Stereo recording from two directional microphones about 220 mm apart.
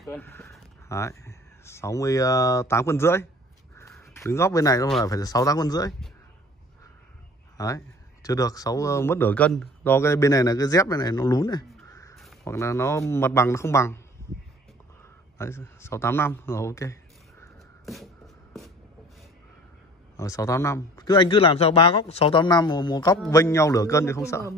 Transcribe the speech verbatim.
Đấy, sáu mươi tám cân rưỡi. Đứng góc bên này nó là phải là sáu mươi tám cân rưỡi. Đấy, chưa được, sáu mất nửa cân. Do cái bên này là cái dép bên này nó lún này. Hoặc là nó mặt bằng nó không bằng. Đấy, sáu tám năm rồi, ok. Rồi sáu tám năm. Cứ anh cứ làm sao ba góc sáu tám năm, một góc vênh nhau nửa cân thì không sợ.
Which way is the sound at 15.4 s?
10° left (ahead or behind).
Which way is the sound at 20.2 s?
15° left (ahead or behind).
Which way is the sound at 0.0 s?
10° left (ahead or behind).